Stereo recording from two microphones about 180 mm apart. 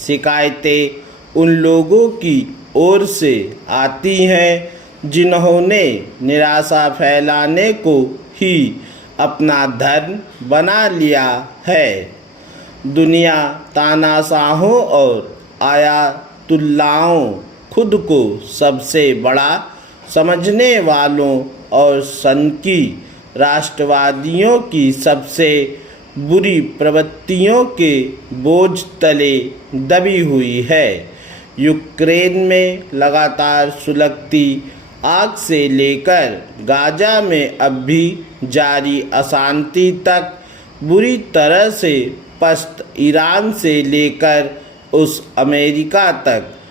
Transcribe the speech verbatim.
शिकायतें उन लोगों की ओर से आती हैं जिन्होंने निराशा फैलाने को ही अपना धर्म बना लिया है। दुनिया तानाशाहों और आयातुल्लाहों, खुद को सबसे बड़ा समझने वालों और सनकी राष्ट्रवादियों की सबसे बुरी प्रवृत्तियों के बोझ तले दबी हुई है। यूक्रेन में लगातार सुलगती आग से लेकर गाजा में अब भी जारी अशांति तक, बुरी तरह से पस्त ईरान से लेकर उस अमेरिका तक,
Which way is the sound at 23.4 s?
45° right (ahead or behind).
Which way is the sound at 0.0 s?
45° right (ahead or behind).